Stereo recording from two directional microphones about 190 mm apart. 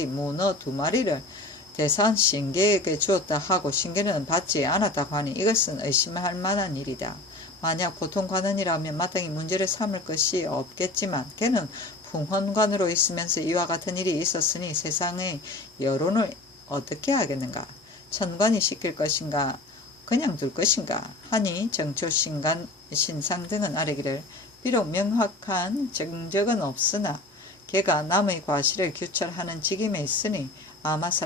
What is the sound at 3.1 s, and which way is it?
Speech, 25° left (ahead or behind).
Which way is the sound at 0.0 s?
15° left (ahead or behind).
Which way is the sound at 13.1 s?
10° left (ahead or behind).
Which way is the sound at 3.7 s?
10° left (ahead or behind).